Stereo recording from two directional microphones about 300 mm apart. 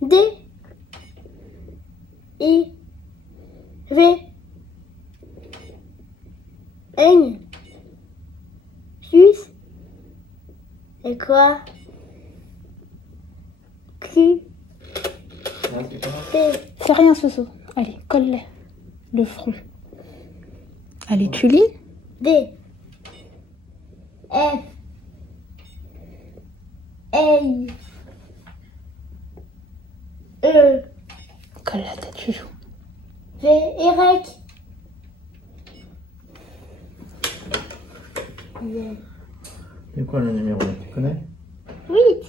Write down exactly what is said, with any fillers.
D, I, V, N, plus, et quoi? Q, P. C'est rien, Soso. Allez, colle le front. Allez, tu lis. D, F, L, E. Colle la tête, tu joues. V, Y. C'est quoi le numéro? Tu connais? Oui.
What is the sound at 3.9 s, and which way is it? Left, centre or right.
A woman's voice, centre.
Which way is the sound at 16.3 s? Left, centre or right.
Centre.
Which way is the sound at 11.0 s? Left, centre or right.
Centre.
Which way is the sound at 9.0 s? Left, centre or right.
Centre.